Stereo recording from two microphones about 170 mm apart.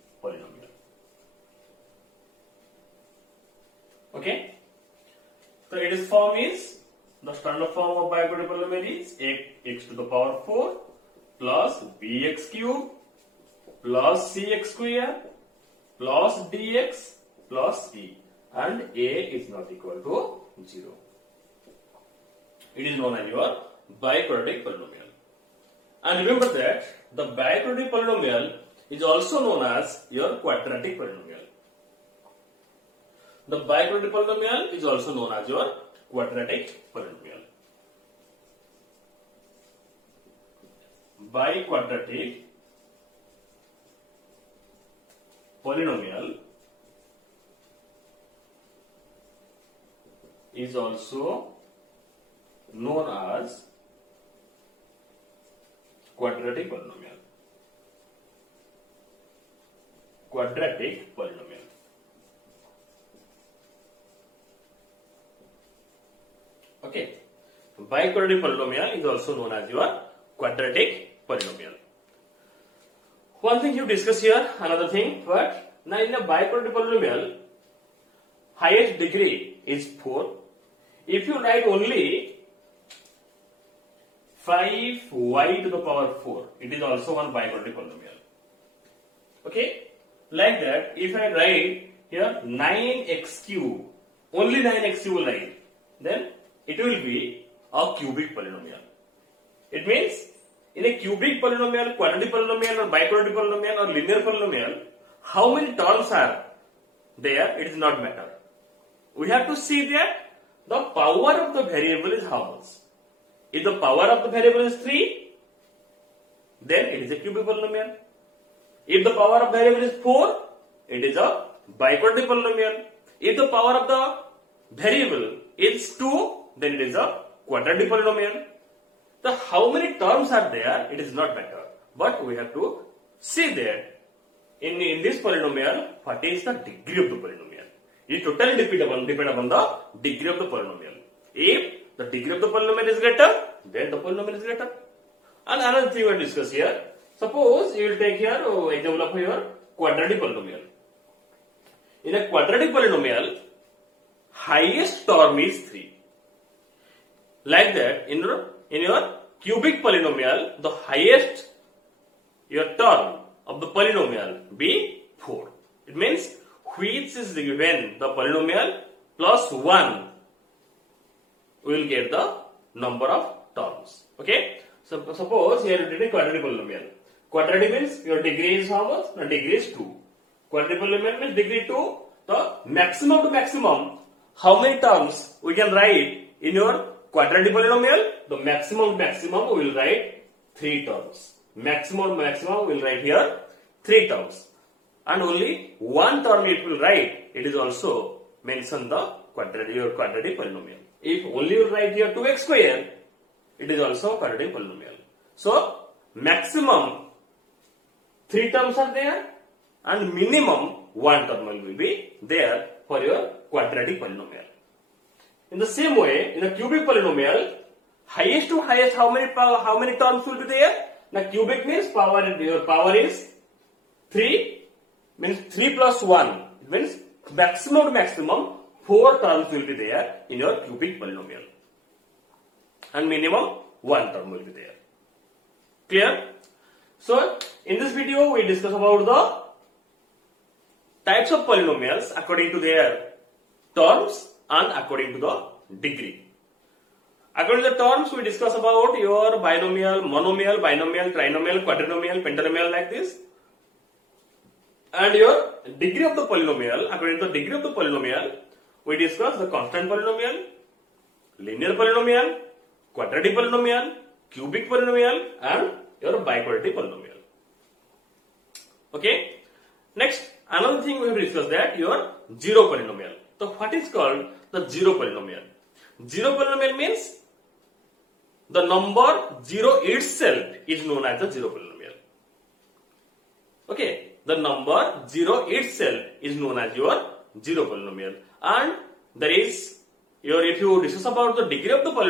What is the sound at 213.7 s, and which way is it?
A man's voice, 20° left (ahead or behind).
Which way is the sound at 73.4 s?
Centre (ahead or behind).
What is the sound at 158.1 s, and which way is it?
Speech, 15° left (ahead or behind).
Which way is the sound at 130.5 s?
15° right (ahead or behind).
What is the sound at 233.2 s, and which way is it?
Speech, 15° left (ahead or behind).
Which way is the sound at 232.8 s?
10° left (ahead or behind).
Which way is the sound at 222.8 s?
20° left (ahead or behind).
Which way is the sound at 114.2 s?
Centre (ahead or behind).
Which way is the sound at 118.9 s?
Centre (ahead or behind).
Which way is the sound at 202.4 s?
20° left (ahead or behind).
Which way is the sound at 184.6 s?
20° left (ahead or behind).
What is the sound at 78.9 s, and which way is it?
A man's voice, 20° left (ahead or behind).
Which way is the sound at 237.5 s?
Centre (ahead or behind).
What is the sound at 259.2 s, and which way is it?
Speech, 5° left (ahead or behind).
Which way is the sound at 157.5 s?
Centre (ahead or behind).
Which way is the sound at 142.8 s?
Centre (ahead or behind).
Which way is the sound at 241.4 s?
15° left (ahead or behind).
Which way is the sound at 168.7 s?
Centre (ahead or behind).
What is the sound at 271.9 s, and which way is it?
Speech, centre (ahead or behind).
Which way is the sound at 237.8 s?
20° left (ahead or behind).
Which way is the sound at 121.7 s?
15° right (ahead or behind).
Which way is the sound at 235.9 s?
Centre (ahead or behind).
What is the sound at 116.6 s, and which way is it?
A man's voice, 15° right (ahead or behind).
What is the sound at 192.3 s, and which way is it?
A man's voice, 15° left (ahead or behind).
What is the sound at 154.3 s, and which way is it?
Speech, 15° left (ahead or behind).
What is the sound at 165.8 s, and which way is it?
A man's voice, 5° left (ahead or behind).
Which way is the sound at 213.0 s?
Centre (ahead or behind).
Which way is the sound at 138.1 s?
15° right (ahead or behind).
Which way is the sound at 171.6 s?
Centre (ahead or behind).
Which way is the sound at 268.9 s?
Centre (ahead or behind).